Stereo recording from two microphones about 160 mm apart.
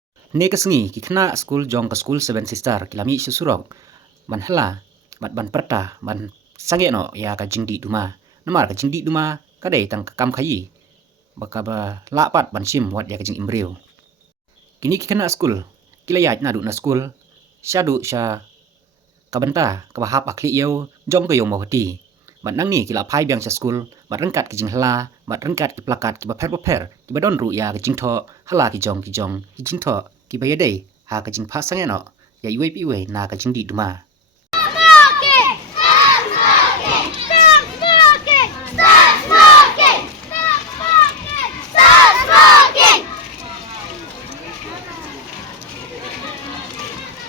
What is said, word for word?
Ne kesengi kikna school jong ke school Seven Sister kilami susurong ban hela bat ban perta ban sange no ya ka jingdi duma namar ka jingdi duma kadai tang kam khayi baka ba lapat ban sim wat ya ka jing imbreu kini kikna school kilayat na du na school syadu sya kabanta ka bahap akli yau jong ke yong mohti bat nang ni kila phai biang sya school bat rengkat ki jing hela bat rengkat ki plakat ki ba pher ba pher ki ba don ru ya ka jing tho hala ki jong ki jong ki jing tho ki ba yadai ha ka jing pha sange no ya iwe pi we na ka jing di duma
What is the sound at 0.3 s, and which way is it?
Speech, 20° right (ahead or behind).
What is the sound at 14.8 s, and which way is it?
Speech, 20° right (ahead or behind).